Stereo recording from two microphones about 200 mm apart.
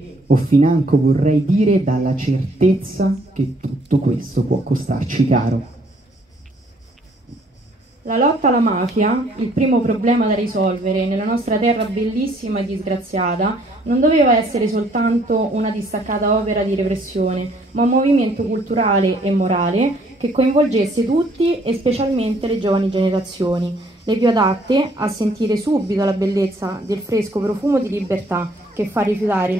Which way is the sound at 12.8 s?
40° right (ahead or behind).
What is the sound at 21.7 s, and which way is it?
A woman's voice, 30° right (ahead or behind).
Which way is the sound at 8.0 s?
40° right (ahead or behind).